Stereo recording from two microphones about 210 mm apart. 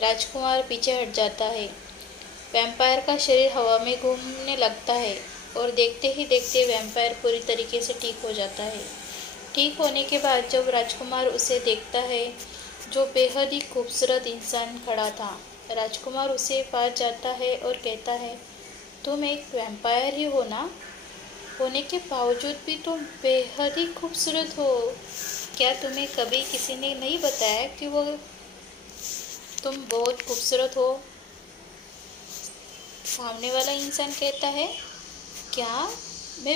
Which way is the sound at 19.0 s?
20° left (ahead or behind).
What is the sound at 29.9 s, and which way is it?
Speech, 15° left (ahead or behind).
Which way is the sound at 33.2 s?
20° left (ahead or behind).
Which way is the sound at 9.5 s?
20° left (ahead or behind).